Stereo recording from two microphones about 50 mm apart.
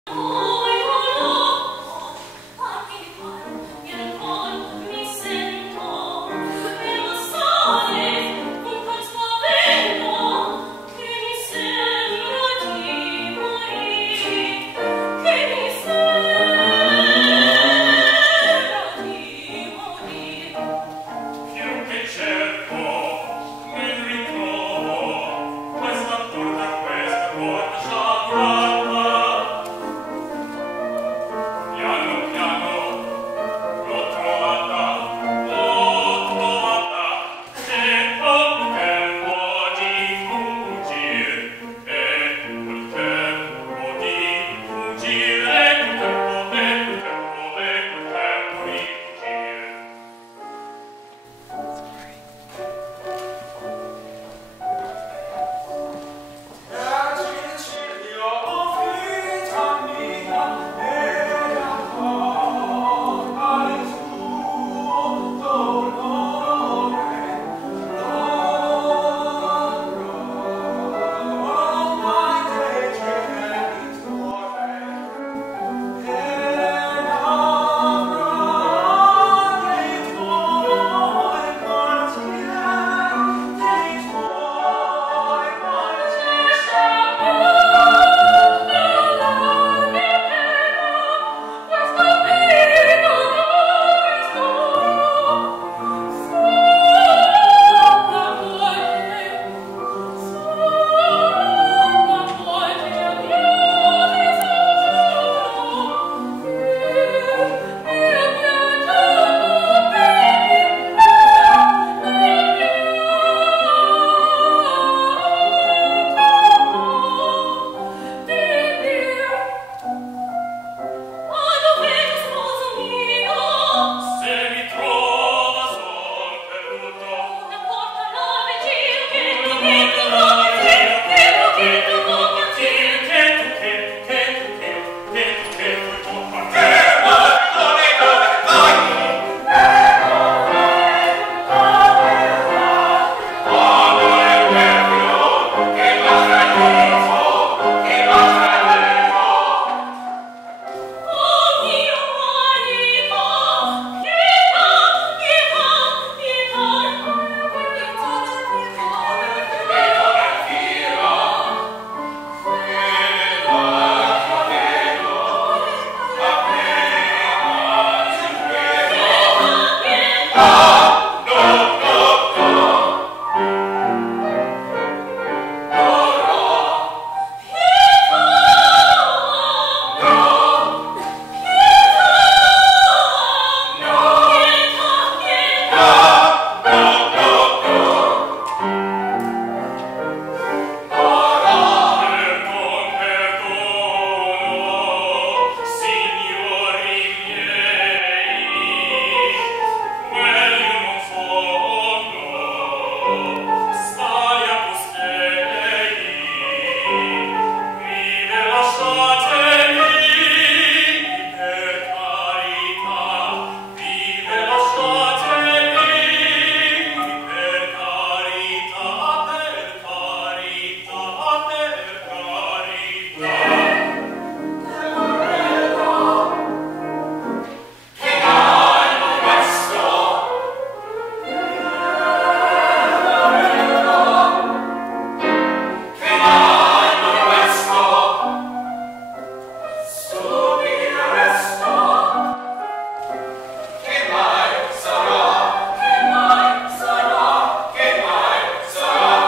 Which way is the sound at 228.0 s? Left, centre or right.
Centre.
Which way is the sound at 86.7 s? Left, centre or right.
Centre.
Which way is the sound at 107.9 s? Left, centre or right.
Centre.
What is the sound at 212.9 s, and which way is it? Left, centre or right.
Opera, centre.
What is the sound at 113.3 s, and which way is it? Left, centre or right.
Music, centre.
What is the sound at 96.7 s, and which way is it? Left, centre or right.
Music, centre.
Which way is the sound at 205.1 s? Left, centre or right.
Centre.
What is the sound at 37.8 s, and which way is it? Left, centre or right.
Opera, centre.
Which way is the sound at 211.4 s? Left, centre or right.
Centre.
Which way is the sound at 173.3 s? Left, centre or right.
Centre.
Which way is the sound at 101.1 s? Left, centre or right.
Centre.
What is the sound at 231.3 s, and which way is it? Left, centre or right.
Music, centre.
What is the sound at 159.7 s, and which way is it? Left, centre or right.
Choir, centre.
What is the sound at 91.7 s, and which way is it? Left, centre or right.
Opera, centre.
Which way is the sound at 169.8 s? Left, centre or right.
Centre.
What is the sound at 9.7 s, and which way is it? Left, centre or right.
Opera, right.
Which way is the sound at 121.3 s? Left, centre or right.
Centre.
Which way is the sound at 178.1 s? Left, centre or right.
Centre.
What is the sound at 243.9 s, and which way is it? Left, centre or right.
Choir, centre.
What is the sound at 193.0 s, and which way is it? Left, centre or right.
Opera, centre.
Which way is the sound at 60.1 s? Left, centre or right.
Centre.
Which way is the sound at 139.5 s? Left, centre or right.
Centre.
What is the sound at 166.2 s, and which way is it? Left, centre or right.
Choir, centre.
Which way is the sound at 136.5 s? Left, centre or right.
Centre.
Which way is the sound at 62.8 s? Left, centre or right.
Centre.